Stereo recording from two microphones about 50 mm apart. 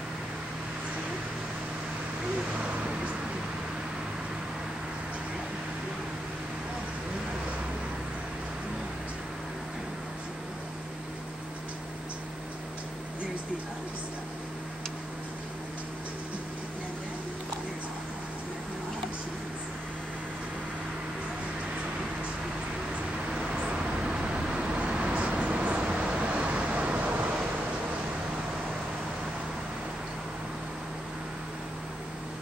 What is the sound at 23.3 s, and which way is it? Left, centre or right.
Vehicle, centre.